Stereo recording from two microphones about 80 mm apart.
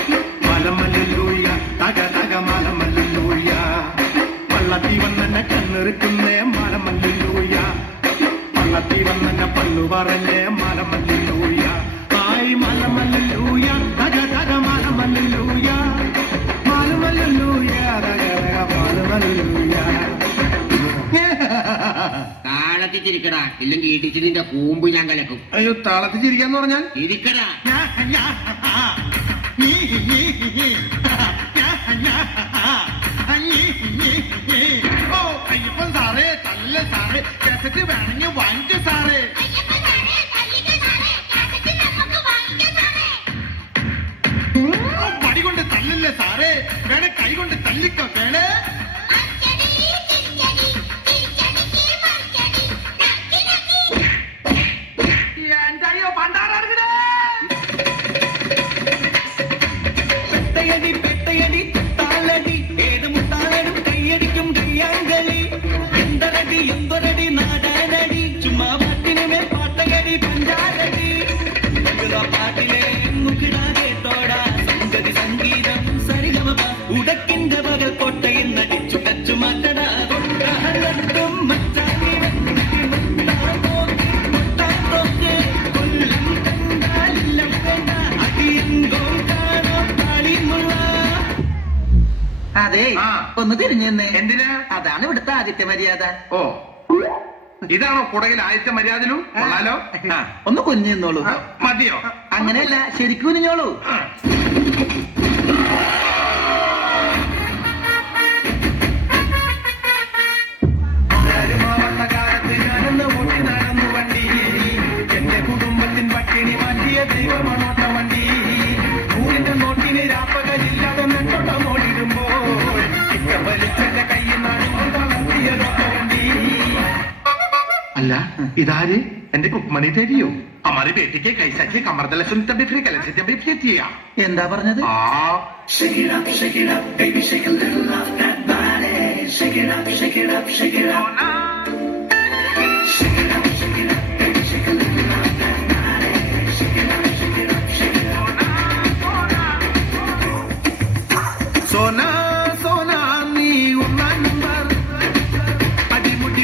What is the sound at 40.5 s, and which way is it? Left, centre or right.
Music, left.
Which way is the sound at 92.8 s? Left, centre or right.
Left.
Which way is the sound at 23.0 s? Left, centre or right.
Left.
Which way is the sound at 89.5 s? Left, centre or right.
Left.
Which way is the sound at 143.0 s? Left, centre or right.
Left.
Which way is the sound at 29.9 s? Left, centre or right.
Left.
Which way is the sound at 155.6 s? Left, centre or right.
Left.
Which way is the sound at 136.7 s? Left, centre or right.
Left.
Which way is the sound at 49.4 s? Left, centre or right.
Left.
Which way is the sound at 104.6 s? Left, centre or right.
Left.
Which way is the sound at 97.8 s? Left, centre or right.
Left.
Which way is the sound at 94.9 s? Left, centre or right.
Left.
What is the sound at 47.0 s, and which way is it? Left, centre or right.
Speech, left.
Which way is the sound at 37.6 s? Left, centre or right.
Left.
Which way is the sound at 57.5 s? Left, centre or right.
Left.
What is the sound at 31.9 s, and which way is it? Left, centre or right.
Speech, left.